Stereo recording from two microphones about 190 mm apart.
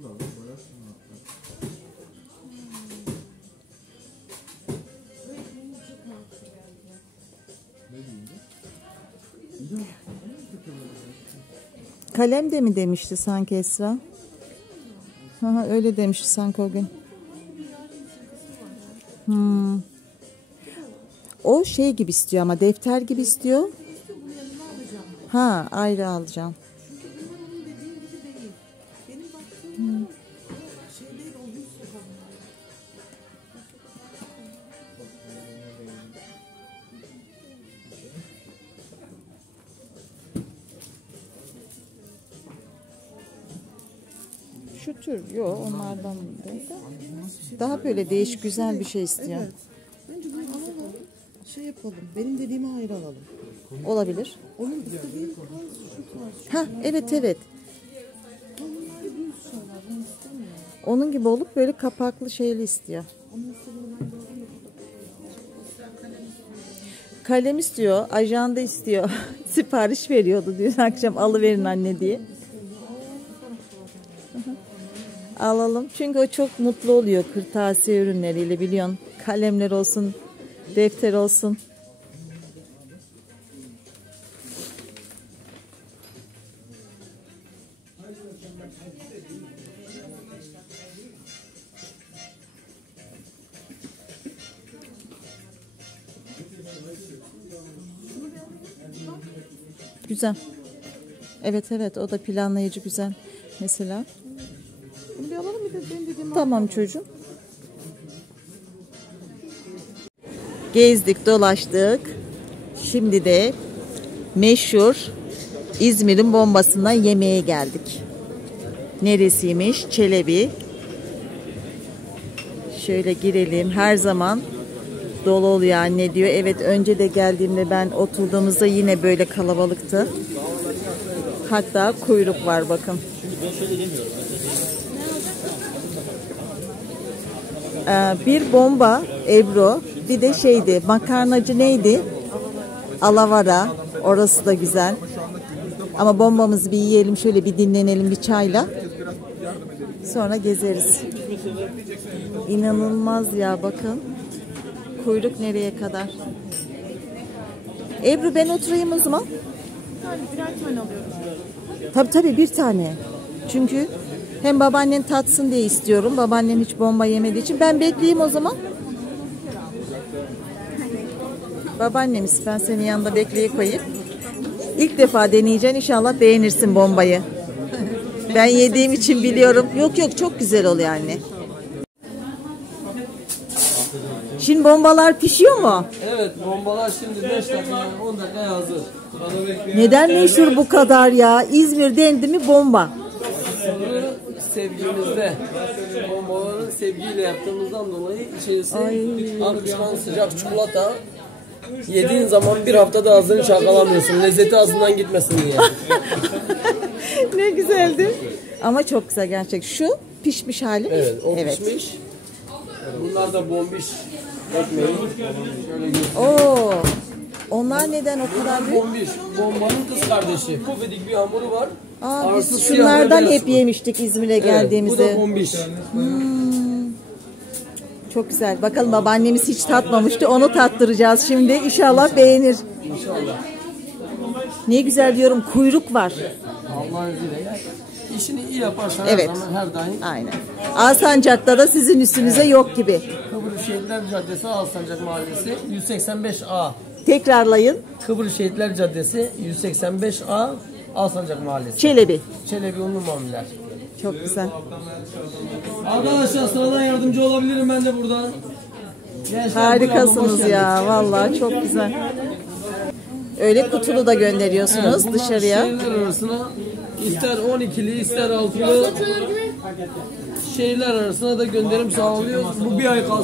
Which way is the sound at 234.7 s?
5° right (ahead or behind).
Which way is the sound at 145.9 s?
20° left (ahead or behind).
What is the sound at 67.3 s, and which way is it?
A woman's voice, centre (ahead or behind).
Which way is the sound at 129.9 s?
15° left (ahead or behind).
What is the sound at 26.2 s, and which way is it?
A woman's voice, 30° left (ahead or behind).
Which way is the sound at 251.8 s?
5° left (ahead or behind).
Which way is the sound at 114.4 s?
5° left (ahead or behind).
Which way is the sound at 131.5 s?
10° left (ahead or behind).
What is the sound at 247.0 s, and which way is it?
A woman's voice, 15° left (ahead or behind).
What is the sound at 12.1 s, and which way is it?
A woman's voice, 10° left (ahead or behind).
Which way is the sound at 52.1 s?
45° right (ahead or behind).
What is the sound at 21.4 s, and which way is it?
A woman's voice, 15° left (ahead or behind).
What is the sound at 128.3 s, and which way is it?
Speech, centre (ahead or behind).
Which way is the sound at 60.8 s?
10° left (ahead or behind).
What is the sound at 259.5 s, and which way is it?
Speech, 10° left (ahead or behind).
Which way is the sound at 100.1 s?
Centre (ahead or behind).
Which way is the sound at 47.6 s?
5° left (ahead or behind).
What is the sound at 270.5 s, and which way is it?
Speech, centre (ahead or behind).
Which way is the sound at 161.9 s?
15° right (ahead or behind).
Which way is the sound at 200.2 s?
50° right (ahead or behind).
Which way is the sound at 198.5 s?
30° right (ahead or behind).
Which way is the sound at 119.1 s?
Centre (ahead or behind).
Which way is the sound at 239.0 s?
Centre (ahead or behind).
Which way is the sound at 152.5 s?
10° left (ahead or behind).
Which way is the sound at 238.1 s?
20° right (ahead or behind).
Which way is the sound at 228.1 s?
10° left (ahead or behind).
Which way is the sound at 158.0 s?
Centre (ahead or behind).